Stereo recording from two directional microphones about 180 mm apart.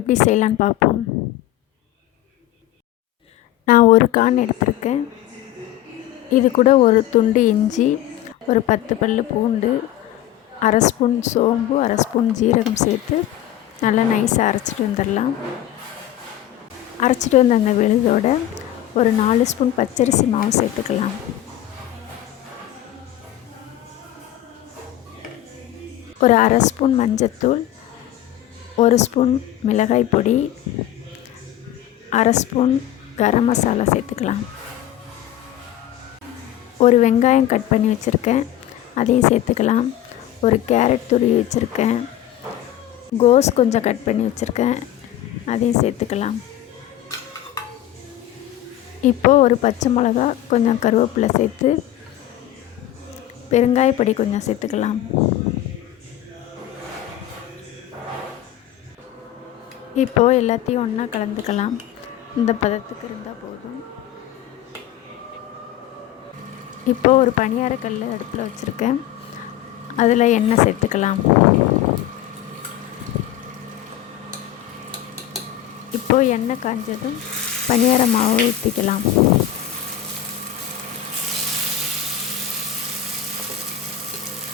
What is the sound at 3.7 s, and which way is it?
Speech, 50° left (ahead or behind).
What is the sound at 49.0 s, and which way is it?
A woman's voice, 40° left (ahead or behind).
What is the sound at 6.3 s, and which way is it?
Speech, 40° left (ahead or behind).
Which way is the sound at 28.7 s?
40° left (ahead or behind).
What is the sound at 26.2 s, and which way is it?
Speech, 45° left (ahead or behind).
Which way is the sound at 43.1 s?
35° left (ahead or behind).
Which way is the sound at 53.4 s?
40° left (ahead or behind).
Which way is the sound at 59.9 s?
40° left (ahead or behind).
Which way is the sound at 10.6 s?
40° left (ahead or behind).